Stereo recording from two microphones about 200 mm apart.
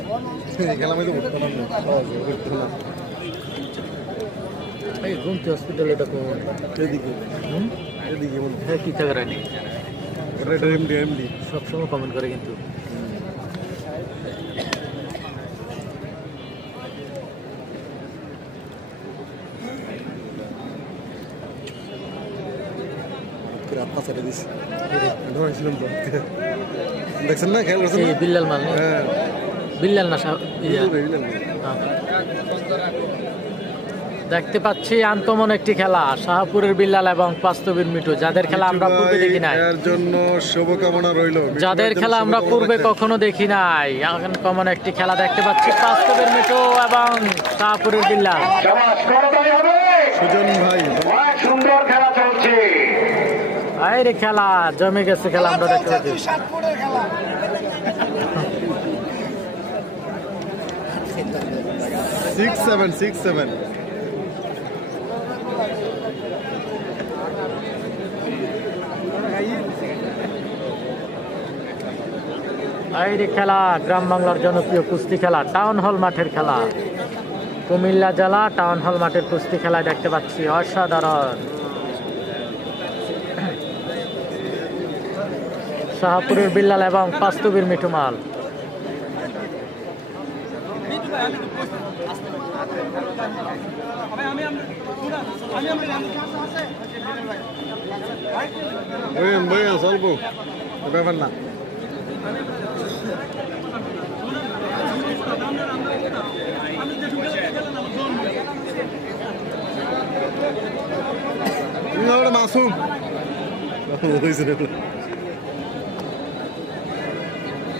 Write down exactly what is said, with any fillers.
hospital এটা কোন এদিকে হুম এদিকে হ্যাঁ কি জায়গা নেই রেড এমডি এমডি সব সময় কমেন্ট করে কিন্তু রাতটা ছেড়ে দিছি ধরেছিলাম তো দেখছেন না খেয়াল করছেন এই বিল্লাল মাল হ্যাঁ বিল্লাল না দেখতে পাচ্ছি আন্তমন একটি খেলা শাহপুরের বিল্লাল এবং বাস্তবের মিঠু যাদের খেলা আমরা পূর্বে দেখি নাই এর জন্য শুভকামনা রইল যাদের খেলা আমরা পূর্বে কখনো দেখি নাই এখন কমন একটি খেলা দেখতে পাচ্ছি বাস্তবের মিঠু এবং শাহপুরের বিল্লাল সুজন ভাই সুন্দর খেলা চলছে আরে খেলা জমে গেছে খেলা আমরা দেখতে পাচ্ছি শাহপুরের খেলা six seven six seven আইরে খেলা গ্রাম বাংলার জনপ্রিয় কুস্তি খেলা টাউন হল মাঠের খেলা কুমিল্লা জেলা টাউন হল মাঠের কুস্তি খেলা দেখতে পাচ্ছি অসাধারণ শাহপুরের বিল্লাল এবং বাস্তবের মিঠুমাল ব্যাপার না মাসুম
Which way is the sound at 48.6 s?
45° right (ahead or behind).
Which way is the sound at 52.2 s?
50° right (ahead or behind).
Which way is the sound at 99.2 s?
60° right (ahead or behind).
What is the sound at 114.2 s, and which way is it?
Speech, 60° right (ahead or behind).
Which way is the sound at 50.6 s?
30° left (ahead or behind).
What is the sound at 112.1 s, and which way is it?
Speech, 60° right (ahead or behind).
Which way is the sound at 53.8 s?
10° left (ahead or behind).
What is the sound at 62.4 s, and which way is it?
Speech, 65° right (ahead or behind).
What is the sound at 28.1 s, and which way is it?
Speech, centre (ahead or behind).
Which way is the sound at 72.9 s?
5° left (ahead or behind).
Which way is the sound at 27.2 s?
55° right (ahead or behind).